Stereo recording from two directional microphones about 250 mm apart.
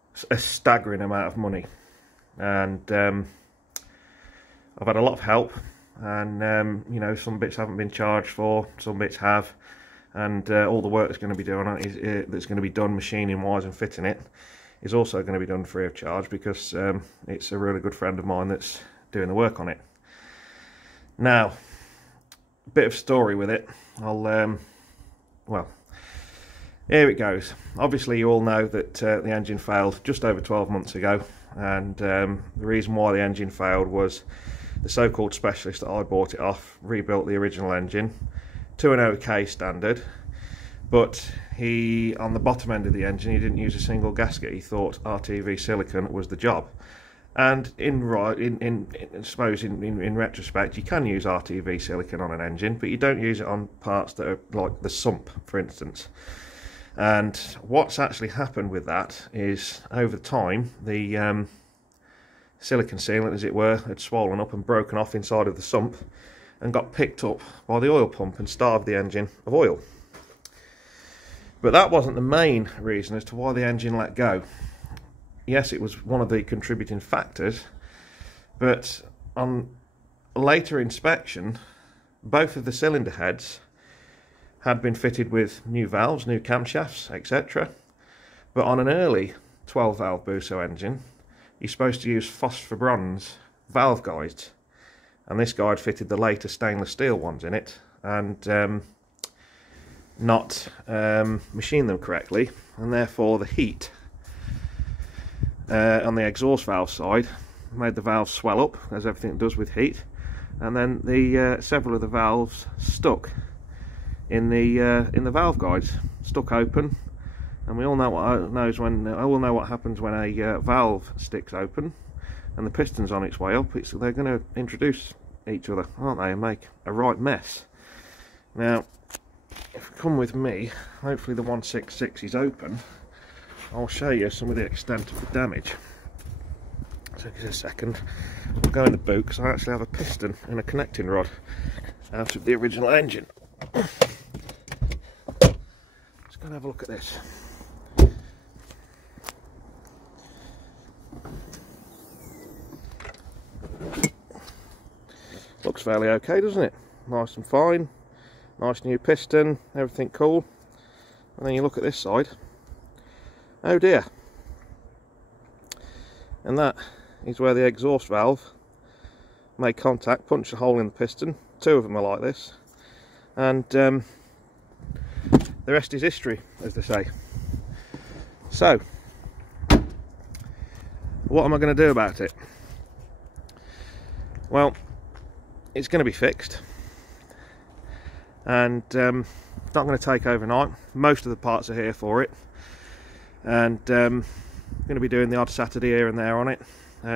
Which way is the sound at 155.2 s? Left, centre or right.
Centre.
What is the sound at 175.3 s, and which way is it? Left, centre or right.
Speech, centre.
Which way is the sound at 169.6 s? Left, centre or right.
Centre.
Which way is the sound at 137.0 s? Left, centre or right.
Centre.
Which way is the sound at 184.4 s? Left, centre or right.
Centre.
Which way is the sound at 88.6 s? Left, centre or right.
Centre.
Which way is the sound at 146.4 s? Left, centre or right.
Centre.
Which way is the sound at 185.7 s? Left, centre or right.
Centre.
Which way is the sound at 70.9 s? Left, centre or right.
Centre.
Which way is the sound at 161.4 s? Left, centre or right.
Centre.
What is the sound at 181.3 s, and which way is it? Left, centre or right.
Speech, centre.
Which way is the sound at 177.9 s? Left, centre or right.
Centre.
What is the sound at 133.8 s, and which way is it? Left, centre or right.
Speech, centre.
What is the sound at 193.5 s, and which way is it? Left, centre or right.
Speech, centre.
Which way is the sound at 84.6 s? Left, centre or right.
Centre.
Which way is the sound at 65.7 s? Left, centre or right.
Centre.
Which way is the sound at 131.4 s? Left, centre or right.
Centre.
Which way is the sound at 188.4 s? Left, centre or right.
Centre.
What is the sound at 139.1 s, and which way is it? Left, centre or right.
Speech, right.